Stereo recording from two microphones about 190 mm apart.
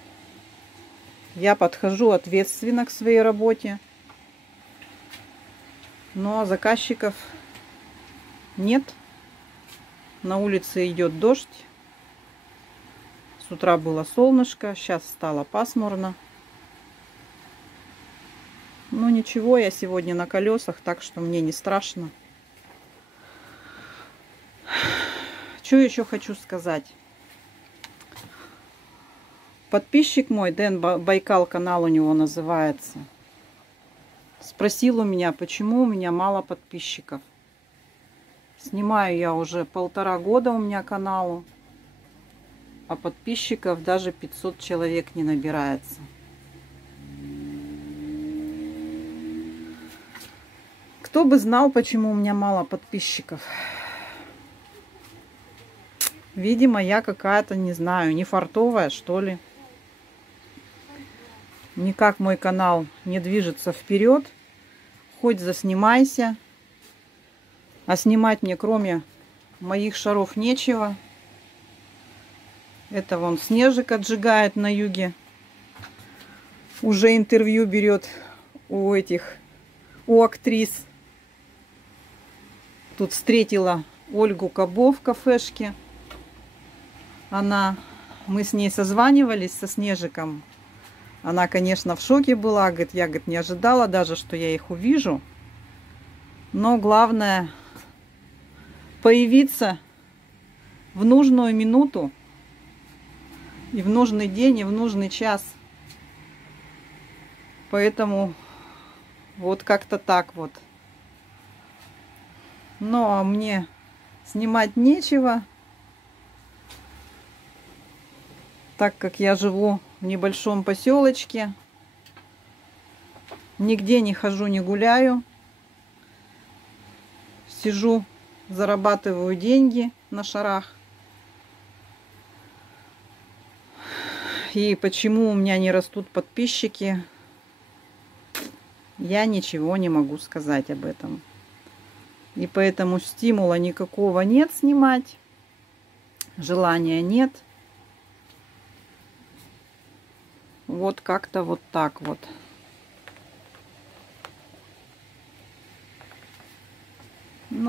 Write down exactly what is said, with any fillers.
Я подхожу ответственно к своей работе. Но заказчиков нет. На улице идет дождь. С утра было солнышко, сейчас стало пасмурно. Но ничего, я сегодня на колесах, так что мне не страшно. Что еще хочу сказать? Подписчик мой, Дэн Байкал, канал у него называется, спросил у меня, почему у меня мало подписчиков. Снимаю я уже полтора года у меня каналу, а подписчиков даже пятьсот человек не набирается. Кто бы знал, почему у меня мало подписчиков. Видимо, я какая-то, не знаю, не фартовая, что ли. Никак мой канал не движется вперед. Хоть заснимайся. А снимать мне кроме моих шаров нечего. Это вон снежик отжигает на юге. Уже интервью берет у этих, у актрис. Тут встретила Ольгу Кабо в кафешке. Она, мы с ней созванивались со Снежиком. Она, конечно, в шоке была. Говорит, я, говорит, не ожидала даже, что я их увижу. Но главное появиться в нужную минуту и в нужный день, и в нужный час. Поэтому вот как-то так вот. Ну, а мне снимать нечего, так как я живу в небольшом поселочке. Нигде не хожу, не гуляю. Сижу, зарабатываю деньги на шарах. И почему у меня не растут подписчики, я ничего не могу сказать об этом. И поэтому стимула никакого нет снимать. Желания нет. Вот как-то вот так вот.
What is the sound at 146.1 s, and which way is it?
Speech, 10° right (ahead or behind).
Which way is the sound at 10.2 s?
5° left (ahead or behind).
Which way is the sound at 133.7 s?
Centre (ahead or behind).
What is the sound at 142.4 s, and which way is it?
Speech, 5° right (ahead or behind).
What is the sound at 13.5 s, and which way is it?
Speech, 5° left (ahead or behind).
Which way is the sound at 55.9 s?
10° left (ahead or behind).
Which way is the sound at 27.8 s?
Centre (ahead or behind).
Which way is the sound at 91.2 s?
15° left (ahead or behind).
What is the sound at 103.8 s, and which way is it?
Speech, centre (ahead or behind).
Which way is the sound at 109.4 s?
5° left (ahead or behind).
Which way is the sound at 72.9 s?
5° left (ahead or behind).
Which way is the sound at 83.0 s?
5° left (ahead or behind).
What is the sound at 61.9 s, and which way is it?
Speech, 10° left (ahead or behind).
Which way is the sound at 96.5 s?
10° left (ahead or behind).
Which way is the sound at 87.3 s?
Centre (ahead or behind).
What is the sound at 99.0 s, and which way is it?
Speech, 10° left (ahead or behind).